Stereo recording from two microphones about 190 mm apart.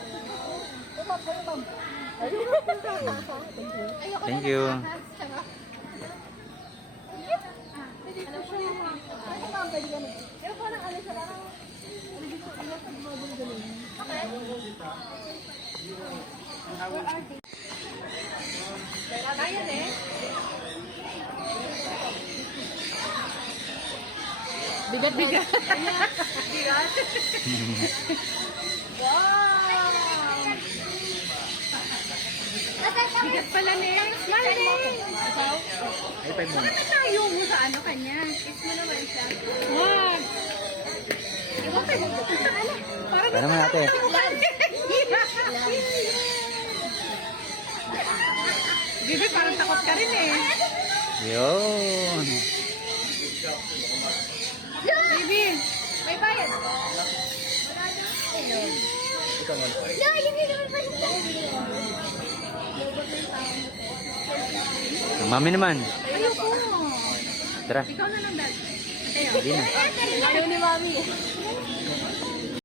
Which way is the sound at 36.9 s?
55° left (ahead or behind).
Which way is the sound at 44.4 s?
60° left (ahead or behind).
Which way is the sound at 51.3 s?
Centre (ahead or behind).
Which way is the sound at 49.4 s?
50° left (ahead or behind).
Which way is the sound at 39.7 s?
40° left (ahead or behind).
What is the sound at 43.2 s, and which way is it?
Speech, 60° left (ahead or behind).